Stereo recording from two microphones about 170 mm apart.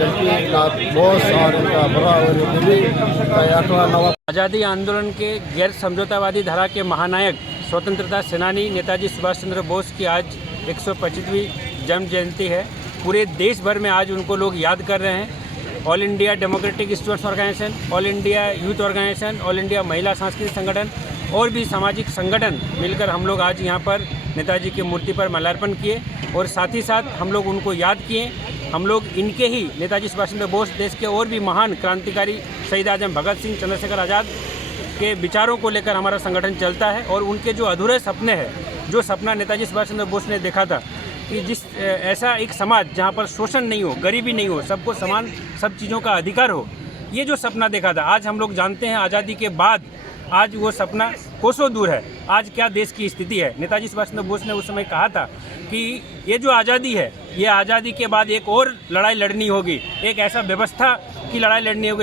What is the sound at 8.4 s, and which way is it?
Speech, 25° left (ahead or behind).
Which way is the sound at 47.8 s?
30° left (ahead or behind).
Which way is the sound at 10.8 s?
25° left (ahead or behind).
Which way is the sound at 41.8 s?
25° left (ahead or behind).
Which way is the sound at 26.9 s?
25° left (ahead or behind).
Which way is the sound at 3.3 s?
30° left (ahead or behind).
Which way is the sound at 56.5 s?
25° left (ahead or behind).